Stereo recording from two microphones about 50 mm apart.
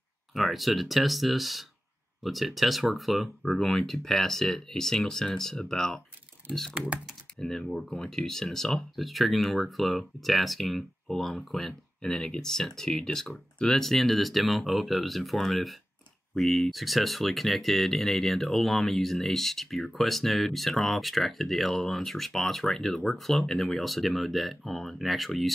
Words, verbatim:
All right, so to test this, let's hit test workflow. We're going to pass it a single sentence about Discord, and then we're going to send this off. So it's triggering the workflow, it's asking along with Quinn, and then it gets sent to Discord. So that's the end of this demo. I hope that was informative. We successfully connected N eight N to Ollama using the H T T P request node. We sent a prompt, extracted the L L M's response right into the workflow, and then we also demoed that on an actual use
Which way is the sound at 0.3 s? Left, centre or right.
Centre.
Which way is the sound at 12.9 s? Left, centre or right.
Centre.